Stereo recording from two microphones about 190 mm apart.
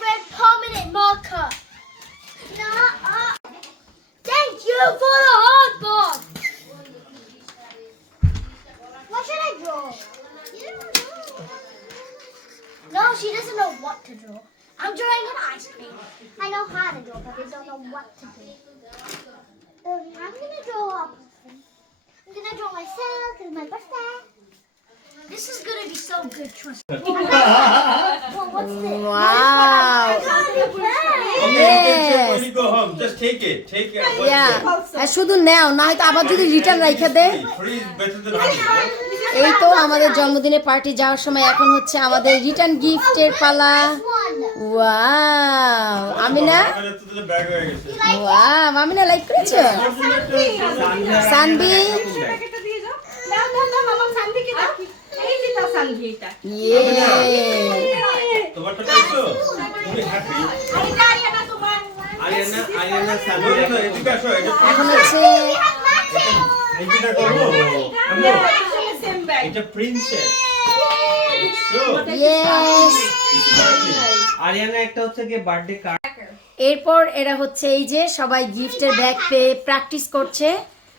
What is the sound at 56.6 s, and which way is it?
A child's voice, 20° left (ahead or behind).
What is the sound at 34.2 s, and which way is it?
A woman's voice, 15° left (ahead or behind).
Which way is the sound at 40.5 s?
25° left (ahead or behind).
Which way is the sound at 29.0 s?
15° left (ahead or behind).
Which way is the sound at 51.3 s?
15° left (ahead or behind).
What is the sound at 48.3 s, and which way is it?
A child's voice, 20° left (ahead or behind).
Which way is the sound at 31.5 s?
15° left (ahead or behind).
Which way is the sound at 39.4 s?
15° left (ahead or behind).